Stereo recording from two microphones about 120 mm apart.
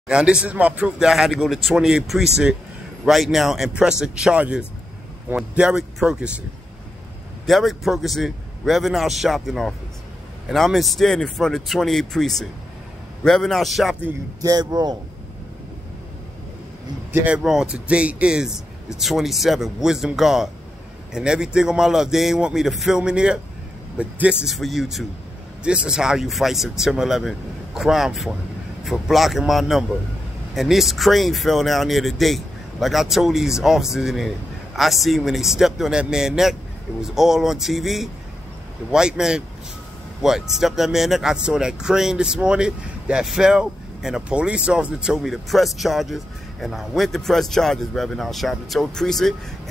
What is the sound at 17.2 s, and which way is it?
Speech, 5° right (ahead or behind).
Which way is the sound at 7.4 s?
Centre (ahead or behind).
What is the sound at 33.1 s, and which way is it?
Speech, 5° right (ahead or behind).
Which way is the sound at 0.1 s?
10° right (ahead or behind).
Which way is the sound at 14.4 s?
30° right (ahead or behind).